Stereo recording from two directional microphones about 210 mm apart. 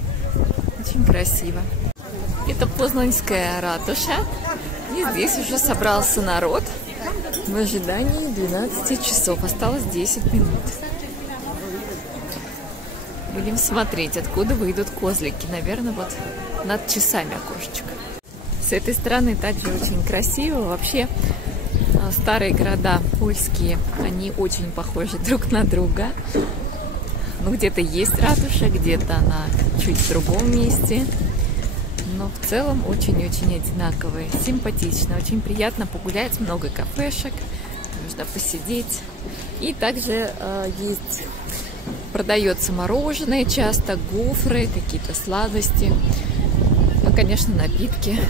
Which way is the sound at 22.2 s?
Centre (ahead or behind).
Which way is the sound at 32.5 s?
Centre (ahead or behind).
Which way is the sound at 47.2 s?
Centre (ahead or behind).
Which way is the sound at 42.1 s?
Centre (ahead or behind).